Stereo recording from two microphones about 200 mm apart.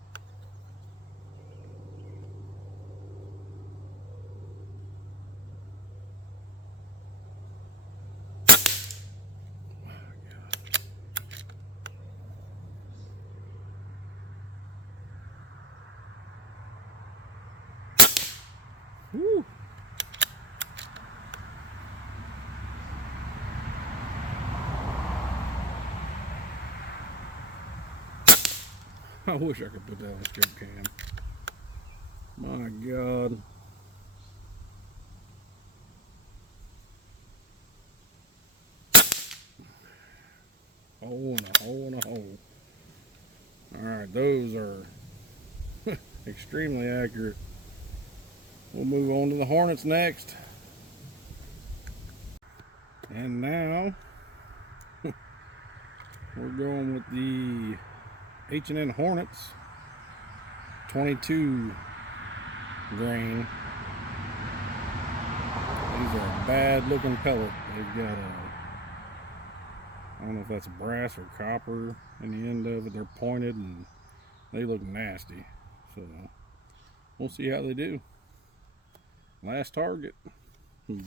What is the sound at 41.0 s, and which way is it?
Speech, 65° right (ahead or behind).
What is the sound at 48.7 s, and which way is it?
Speech, 50° right (ahead or behind).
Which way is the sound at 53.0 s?
60° right (ahead or behind).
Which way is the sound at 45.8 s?
60° right (ahead or behind).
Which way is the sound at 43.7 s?
60° right (ahead or behind).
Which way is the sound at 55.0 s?
55° right (ahead or behind).